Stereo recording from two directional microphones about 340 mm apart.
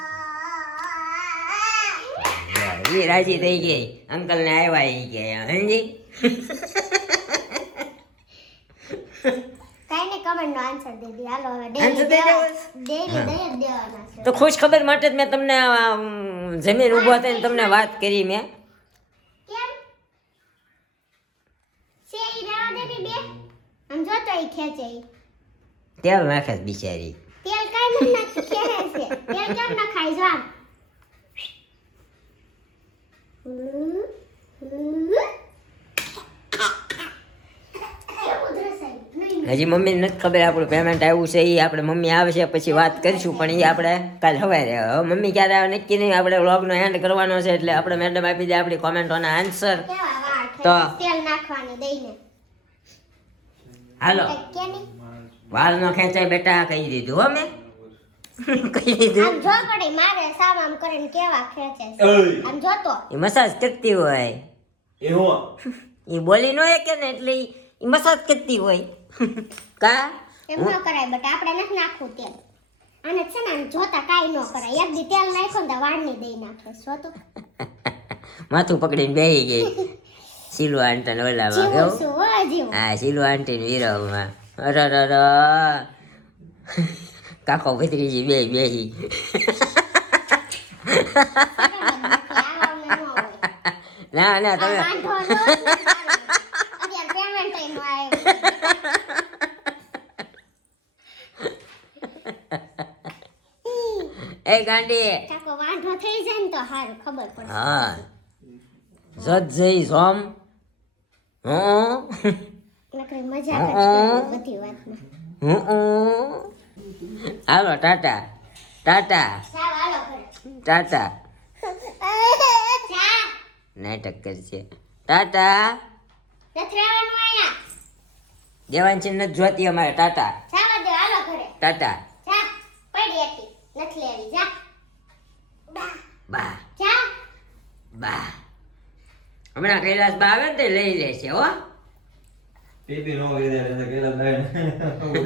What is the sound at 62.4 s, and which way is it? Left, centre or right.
A child's voice, centre.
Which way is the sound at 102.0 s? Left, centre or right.
Centre.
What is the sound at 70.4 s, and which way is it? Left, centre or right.
A child's voice, left.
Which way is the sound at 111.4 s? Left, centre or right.
Centre.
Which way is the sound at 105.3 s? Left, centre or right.
Left.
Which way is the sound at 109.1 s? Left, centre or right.
Centre.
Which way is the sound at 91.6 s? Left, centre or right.
Centre.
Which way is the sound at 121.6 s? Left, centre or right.
Centre.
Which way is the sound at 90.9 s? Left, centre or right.
Centre.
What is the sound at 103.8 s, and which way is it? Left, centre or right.
Babbling, centre.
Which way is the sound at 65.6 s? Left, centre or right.
Centre.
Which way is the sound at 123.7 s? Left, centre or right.
Centre.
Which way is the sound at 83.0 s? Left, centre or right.
Centre.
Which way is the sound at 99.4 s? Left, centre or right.
Centre.